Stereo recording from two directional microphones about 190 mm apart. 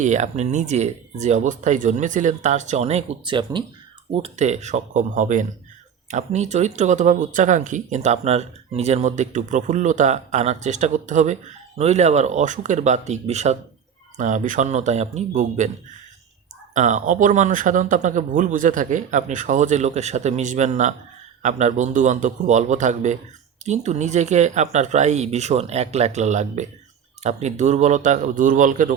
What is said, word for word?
আপনি নিজে যে অবস্থায় জন্মেছিলেন তার চেয়ে অনেক উচ্চে আপনি উঠতে সক্ষম হবেন। আপনি চরিত্রগতভাবে উচ্চাকাঙ্ক্ষী, কিন্তু আপনার নিজের মধ্যে একটু প্রফুল্লতা আনার চেষ্টা করতে হবে, নইলে আবার অসুখের বাতিক বিষাদ বিষণ্ণতায় আপনি ভুগবেন। অপর মানুষ সাধারণত আপনাকে ভুল বুঝে থাকে, আপনি সহজে লোকের সাথে মিশবেন না, আপনার বন্ধুবান্ধব খুব অল্প থাকবে, কিন্তু নিজেকে আপনার প্রায়ই ভীষণ একলা একলা লাগবে। আপনি দুর্বলতা দুর্বলকে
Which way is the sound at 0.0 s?
40° right (ahead or behind).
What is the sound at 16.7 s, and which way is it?
Speech, 40° right (ahead or behind).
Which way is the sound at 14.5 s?
40° right (ahead or behind).